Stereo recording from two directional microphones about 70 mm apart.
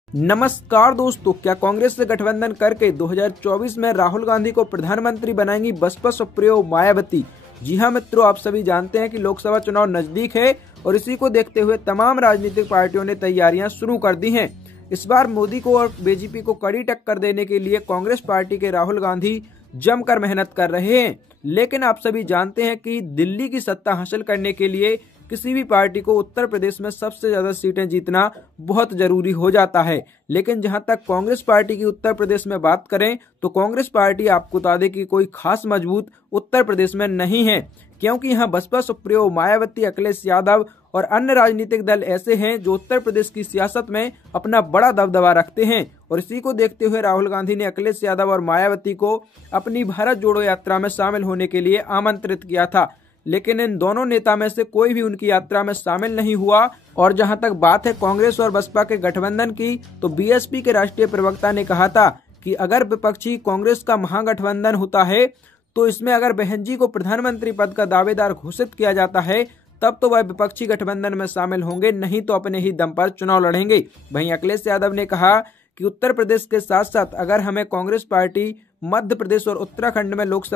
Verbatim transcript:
नमस्कार दोस्तों, क्या कांग्रेस से गठबंधन करके दो हज़ार चौबीस में राहुल गांधी को प्रधानमंत्री बनाएंगी बसपा सुप्रीमो मायावती? जी हां मित्रों, आप सभी जानते हैं कि लोकसभा चुनाव नजदीक है और इसी को देखते हुए तमाम राजनीतिक पार्टियों ने तैयारियां शुरू कर दी हैं। इस बार मोदी को और बीजेपी को कड़ी टक्कर देने के लिए कांग्रेस पार्टी के राहुल गांधी जमकर मेहनत कर रहे हैं। लेकिन आप सभी जानते हैं कि दिल्ली की सत्ता हासिल करने के लिए किसी भी पार्टी को उत्तर प्रदेश में सबसे ज्यादा सीटें जीतना बहुत जरूरी हो जाता है। लेकिन जहां तक कांग्रेस पार्टी की उत्तर प्रदेश में बात करें तो कांग्रेस पार्टी आपको बता दें कि कोई खास मजबूत उत्तर प्रदेश में नहीं है, क्योंकि यहां बसपा सुप्रीमो मायावती, अखिलेश यादव और अन्य राजनीतिक दल ऐसे हैं जो उत्तर प्रदेश की सियासत में अपना बड़ा दबदबा रखते हैं। और इसी को देखते हुए राहुल गांधी ने अखिलेश यादव और मायावती को अपनी भारत जोड़ो यात्रा में शामिल होने के लिए आमंत्रित किया था, लेकिन इन दोनों नेता में से कोई भी उनकी यात्रा में शामिल नहीं हुआ। और जहां तक बात है कांग्रेस और बसपा के गठबंधन की, तो बीएसपी के राष्ट्रीय प्रवक्ता ने कहा था कि अगर विपक्षी कांग्रेस का महागठबंधन होता है तो इसमें अगर बहन जी को प्रधानमंत्री पद का दावेदार घोषित किया जाता है तब तो वह विपक्षी गठबंधन में शामिल होंगे, नहीं तो अपने ही दम पर चुनाव लड़ेंगे। वहीं अखिलेश यादव ने कहा कि उत्तर प्रदेश के साथ साथ अगर हमें कांग्रेस पार्टी मध्य प्रदेश और उत्तराखंड में लोकसभा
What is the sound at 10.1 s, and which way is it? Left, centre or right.
Speech, left.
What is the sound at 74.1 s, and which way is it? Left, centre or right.
Speech, left.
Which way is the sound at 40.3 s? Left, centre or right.
Left.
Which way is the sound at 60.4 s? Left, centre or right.
Left.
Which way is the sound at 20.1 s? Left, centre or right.
Left.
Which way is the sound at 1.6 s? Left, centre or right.
Left.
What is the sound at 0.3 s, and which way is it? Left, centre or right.
Speech, left.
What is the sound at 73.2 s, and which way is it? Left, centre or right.
Speech, left.